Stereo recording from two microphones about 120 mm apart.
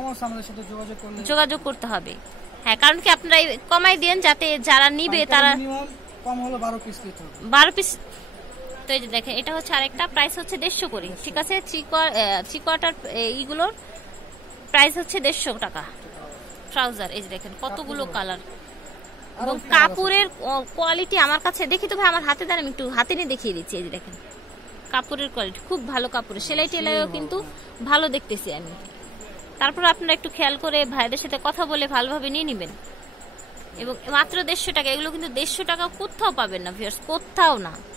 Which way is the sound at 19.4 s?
10° left (ahead or behind).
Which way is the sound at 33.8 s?
15° left (ahead or behind).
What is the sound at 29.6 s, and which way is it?
A woman's voice, 15° left (ahead or behind).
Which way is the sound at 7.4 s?
5° left (ahead or behind).